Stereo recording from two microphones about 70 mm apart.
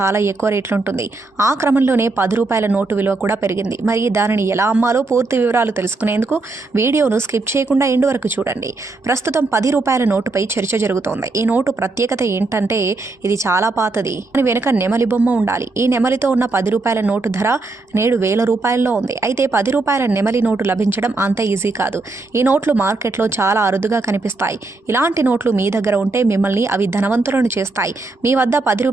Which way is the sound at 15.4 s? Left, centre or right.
Right.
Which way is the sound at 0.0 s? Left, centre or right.
Right.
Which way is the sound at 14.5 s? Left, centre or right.
Right.